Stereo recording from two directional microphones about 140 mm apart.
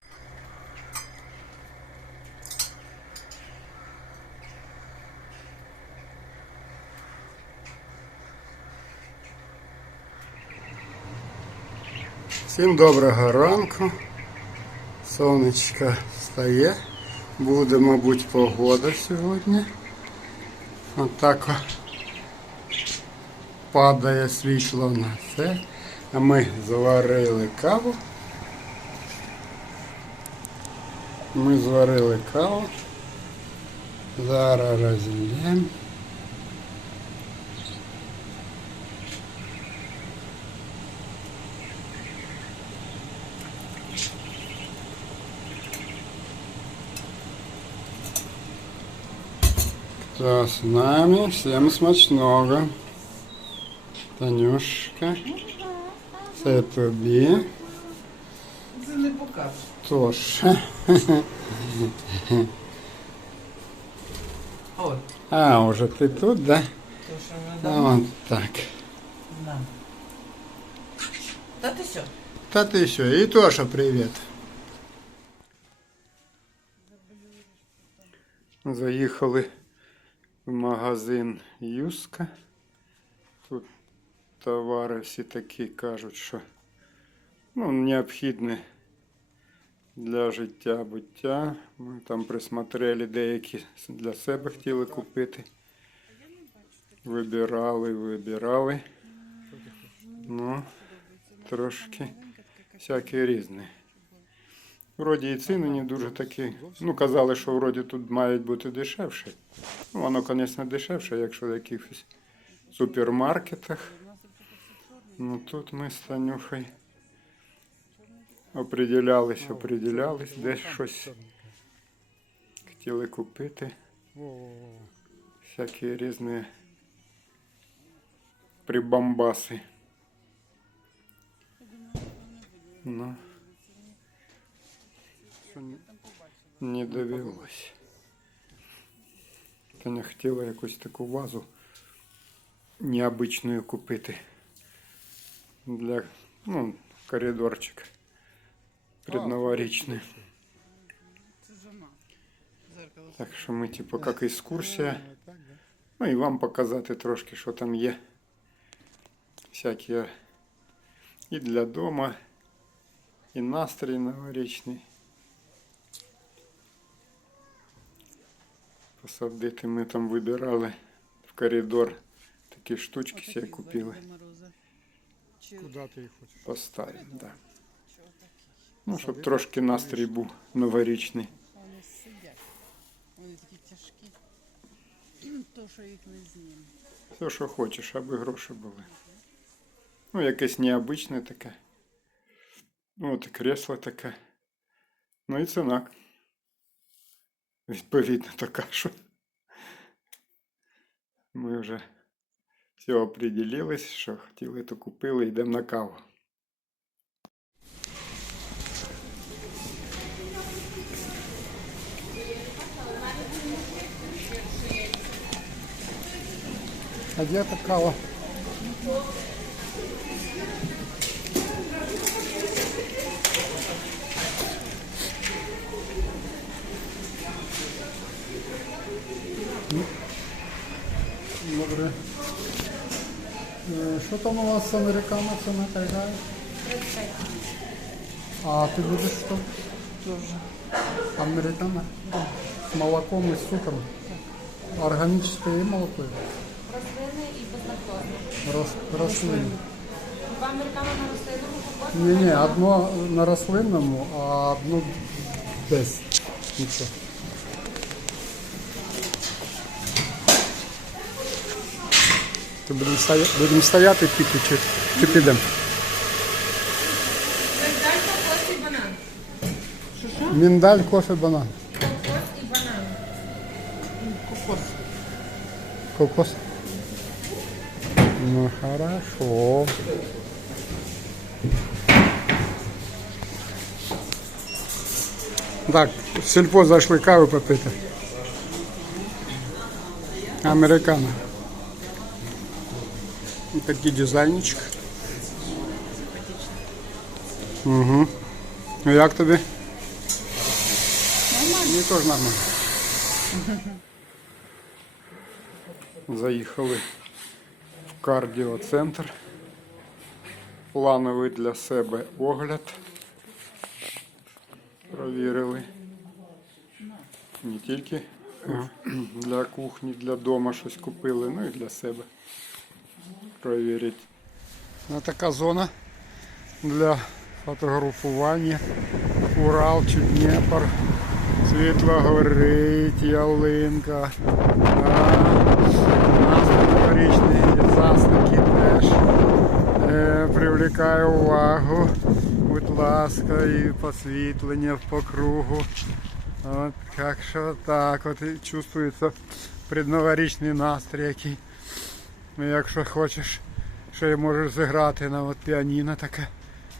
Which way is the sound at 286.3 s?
10° right (ahead or behind).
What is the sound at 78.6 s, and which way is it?
Speech, centre (ahead or behind).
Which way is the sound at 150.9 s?
15° right (ahead or behind).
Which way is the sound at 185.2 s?
90° right.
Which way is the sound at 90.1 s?
Centre (ahead or behind).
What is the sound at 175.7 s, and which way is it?
Speech, 5° right (ahead or behind).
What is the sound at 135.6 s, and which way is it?
Speech, 5° right (ahead or behind).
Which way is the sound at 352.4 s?
10° right (ahead or behind).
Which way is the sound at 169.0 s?
5° right (ahead or behind).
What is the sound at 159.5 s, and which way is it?
Speech, centre (ahead or behind).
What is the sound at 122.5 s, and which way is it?
Speech, 10° right (ahead or behind).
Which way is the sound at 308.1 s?
5° right (ahead or behind).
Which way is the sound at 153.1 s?
10° right (ahead or behind).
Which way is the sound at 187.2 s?
Centre (ahead or behind).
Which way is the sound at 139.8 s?
10° right (ahead or behind).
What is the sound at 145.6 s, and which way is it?
Speech, 10° right (ahead or behind).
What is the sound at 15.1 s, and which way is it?
Speech, 15° right (ahead or behind).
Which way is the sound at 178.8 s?
5° right (ahead or behind).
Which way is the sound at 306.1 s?
5° left (ahead or behind).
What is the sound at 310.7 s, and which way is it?
Speech, centre (ahead or behind).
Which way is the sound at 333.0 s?
5° right (ahead or behind).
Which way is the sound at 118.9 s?
10° right (ahead or behind).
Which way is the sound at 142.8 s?
10° right (ahead or behind).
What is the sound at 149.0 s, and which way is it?
Speech, 5° right (ahead or behind).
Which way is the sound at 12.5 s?
15° right (ahead or behind).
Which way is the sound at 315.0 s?
Centre (ahead or behind).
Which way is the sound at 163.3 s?
Centre (ahead or behind).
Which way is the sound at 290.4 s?
10° right (ahead or behind).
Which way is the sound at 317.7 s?
Centre (ahead or behind).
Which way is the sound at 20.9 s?
Centre (ahead or behind).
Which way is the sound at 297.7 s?
10° right (ahead or behind).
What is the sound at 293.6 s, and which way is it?
Speech, 5° right (ahead or behind).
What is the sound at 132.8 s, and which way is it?
Speech, 5° right (ahead or behind).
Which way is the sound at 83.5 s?
Centre (ahead or behind).